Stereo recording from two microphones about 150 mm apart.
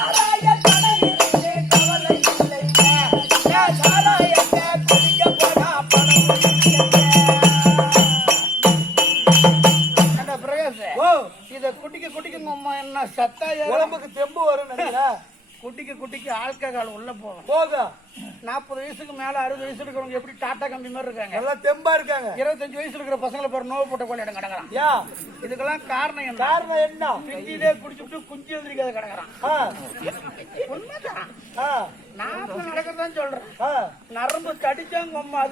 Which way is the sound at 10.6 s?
5° right (ahead or behind).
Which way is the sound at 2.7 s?
15° right (ahead or behind).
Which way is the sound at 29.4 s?
10° right (ahead or behind).